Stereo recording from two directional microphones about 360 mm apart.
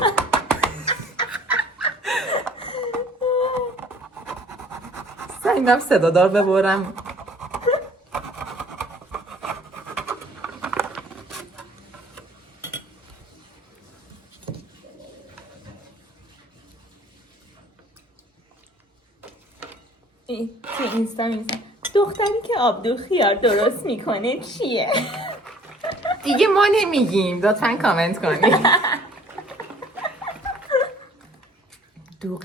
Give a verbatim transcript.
سنگم صدادار ببرم. تو اینستا میزن دختری که آبدو خیار درست میکنه چیه؟ دیگه ما نمیگیم، لطفاً کامنت کنید.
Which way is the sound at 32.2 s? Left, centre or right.
Centre.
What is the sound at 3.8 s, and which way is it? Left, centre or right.
Pant, centre.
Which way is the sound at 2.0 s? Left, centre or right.
Centre.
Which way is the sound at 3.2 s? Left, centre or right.
Centre.